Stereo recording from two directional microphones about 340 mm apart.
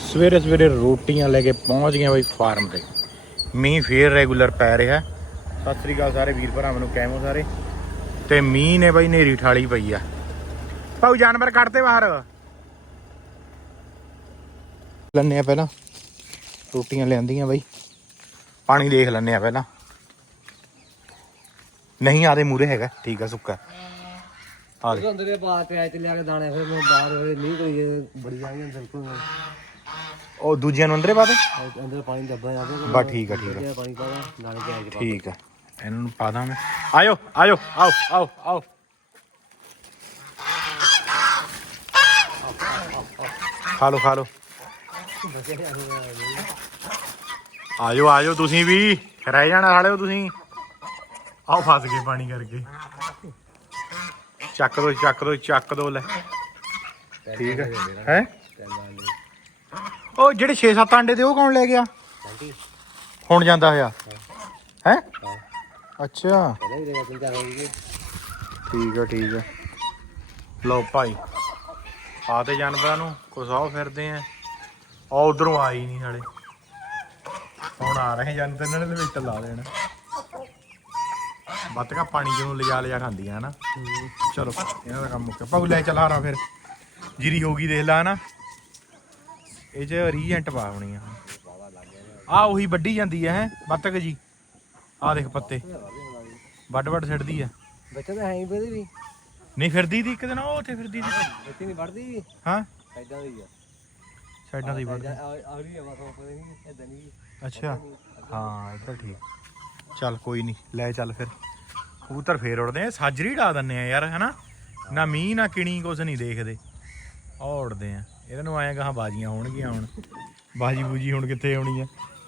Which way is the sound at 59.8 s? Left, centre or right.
Centre.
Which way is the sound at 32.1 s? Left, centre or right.
Centre.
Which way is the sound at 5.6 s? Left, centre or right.
Centre.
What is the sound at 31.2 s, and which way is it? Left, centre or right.
Goose, left.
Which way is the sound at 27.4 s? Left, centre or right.
Right.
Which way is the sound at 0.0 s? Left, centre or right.
Centre.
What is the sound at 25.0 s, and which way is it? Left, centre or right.
Speech, centre.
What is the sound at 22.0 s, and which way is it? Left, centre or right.
A man's voice, centre.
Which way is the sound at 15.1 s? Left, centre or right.
Centre.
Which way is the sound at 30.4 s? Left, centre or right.
Centre.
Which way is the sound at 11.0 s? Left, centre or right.
Centre.